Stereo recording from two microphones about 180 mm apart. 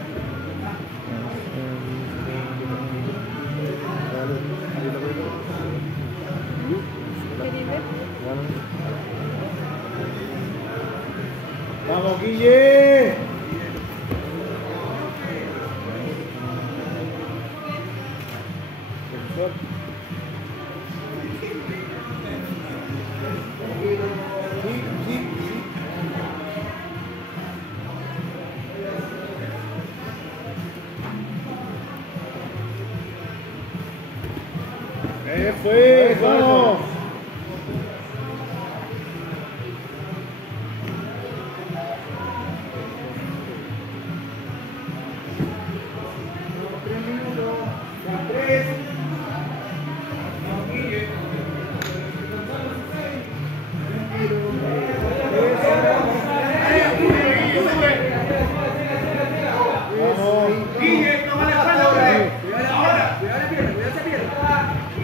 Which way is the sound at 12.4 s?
50° left (ahead or behind).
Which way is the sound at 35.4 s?
50° left (ahead or behind).